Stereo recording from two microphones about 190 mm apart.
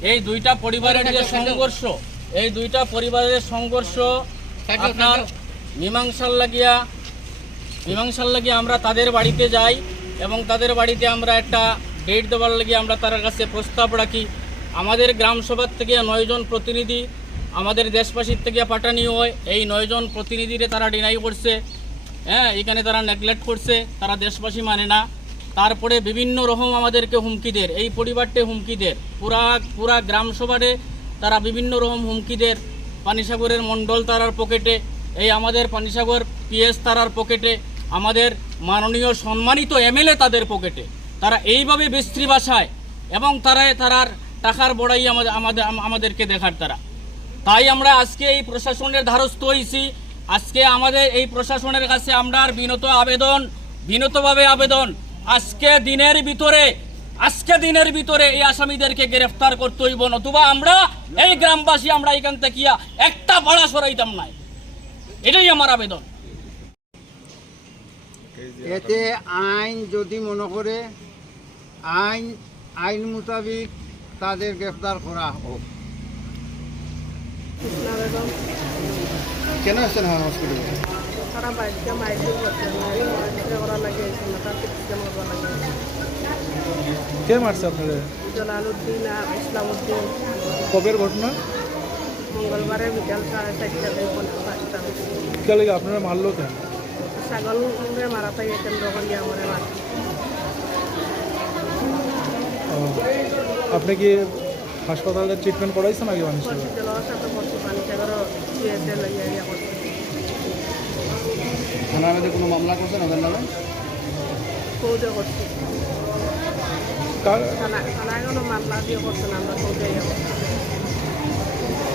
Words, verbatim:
এই দুইটা পরিবারের যে সংঘর্ষ এই দুইটা পরিবারের সংঘর্ষ আপনার মীমাংসার লাগিয়া মীমাংসার লাগিয়া আমরা তাদের বাড়িতে যাই এবং তাদের বাড়িতে আমরা একটা ডেট দেওয়ার লাগিয়ে আমরা তার কাছে প্রস্তাব রাখি। আমাদের গ্রাম সভার থেকে নয়জন প্রতিনিধি আমাদের দেশবাসীর থেকে পাঠানি হয়, এই নয়জন প্রতিনিধিরে তারা ডিনাই করছে, হ্যাঁ এখানে তারা নেগলেক্ট করছে, তারা দেশবাসী মানে না। তারপরে বিভিন্ন রকম আমাদেরকে হুমকি দেয়, এই পরিবারটে হুমকি দেয়, পুরা পুরা গ্রাম সভারে তারা বিভিন্ন রকম হুমকি দেয়। পানিসাগরের মণ্ডল তারার পকেটে, এই আমাদের পানিসাগর পিএস তারার পকেটে, আমাদের মাননীয় সম্মানিত এমএলএ তাদের পকেটে, তারা এইভাবে বিশ্রী ভাষায় এবং তারা তারার টাকার বড়াই আমাদের আমাদের আমাদেরকে দেখার তারা। তাই আমরা আজকে এই প্রশাসনের দ্বারস্থ হয়েছি। আজকে আমাদের এই প্রশাসনের কাছে আমরা বিনত আবেদন বিনতভাবে আবেদন আজকে দিনের ভিতরে আজকে দিনের ভিতরে এই আসামিদেরকে গ্রেফতার করতে হইব, নতুবা আমরা এই গ্রামবাসী আমরা এখান থেকে একটা ভাড়া সরাইতাম না, এটাই আমার আবেদন। এতে আইন যদি মনে করে আইন আইন মোতাবিক তাদের গ্রেফতার করা হোক। কেন আসছেন হসপিটালে? তারা বাইরে মাইকে করা লাগে, কে মারছে আপনাদের? জলালউদ্দিন আর ইসলামউদ্দিন। কবের ঘটনা? মঙ্গলবারে বিকাল সাড়ে চারটাতে পাঁচটা। কে লাগে আপনারা মারলো কেন? ছাগল মারা তাই কেন্দ্র করিয়া আমারে মার। আপনি কি হাসপাতালে ট্রিটমেন্ট করাইছেন আগে? মানুষ থানার মধ্যে কোনো মামলা করছেন ওদের নামে? ফৌজে করছি, থানায় কোনো মামলা দিয়ে করছেন, আমরা ফৌজে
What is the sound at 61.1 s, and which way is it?
A man's voice, 25° left (ahead or behind).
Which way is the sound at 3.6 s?
25° left (ahead or behind).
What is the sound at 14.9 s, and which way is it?
Speech, 30° left (ahead or behind).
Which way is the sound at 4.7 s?
50° left (ahead or behind).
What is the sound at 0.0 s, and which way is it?
Speech, 25° left (ahead or behind).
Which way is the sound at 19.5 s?
25° left (ahead or behind).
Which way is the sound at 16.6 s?
30° left (ahead or behind).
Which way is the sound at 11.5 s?
25° left (ahead or behind).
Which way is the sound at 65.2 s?
30° left (ahead or behind).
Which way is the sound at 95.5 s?
Centre (ahead or behind).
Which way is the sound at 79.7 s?
60° left (ahead or behind).